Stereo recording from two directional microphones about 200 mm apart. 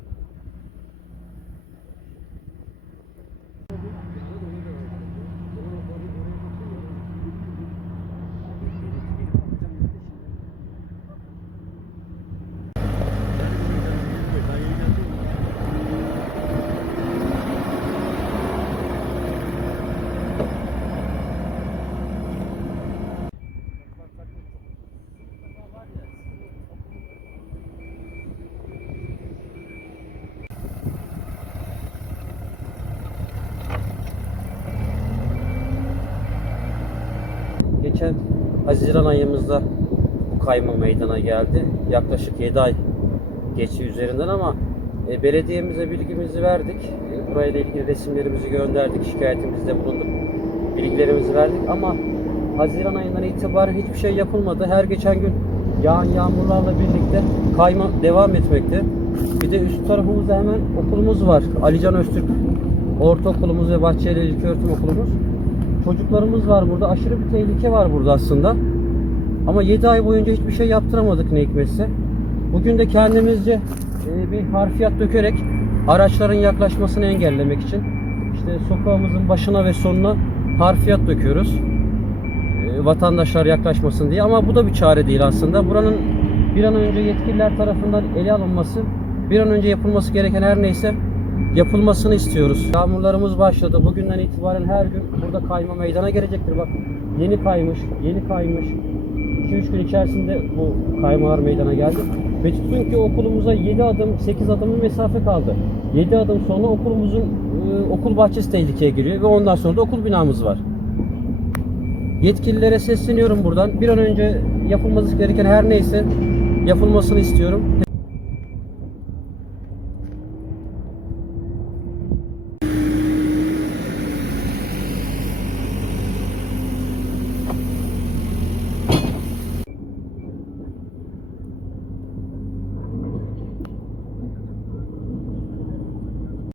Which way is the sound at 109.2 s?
35° right (ahead or behind).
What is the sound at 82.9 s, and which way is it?
Speech, 10° right (ahead or behind).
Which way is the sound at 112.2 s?
25° right (ahead or behind).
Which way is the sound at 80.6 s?
10° right (ahead or behind).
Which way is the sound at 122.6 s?
60° right (ahead or behind).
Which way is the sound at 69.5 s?
25° right (ahead or behind).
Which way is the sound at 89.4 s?
10° right (ahead or behind).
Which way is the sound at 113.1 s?
10° right (ahead or behind).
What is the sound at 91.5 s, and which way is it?
Speech, 20° right (ahead or behind).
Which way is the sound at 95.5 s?
10° right (ahead or behind).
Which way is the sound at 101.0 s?
15° right (ahead or behind).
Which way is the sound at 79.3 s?
25° right (ahead or behind).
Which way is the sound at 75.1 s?
10° right (ahead or behind).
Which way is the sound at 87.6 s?
20° right (ahead or behind).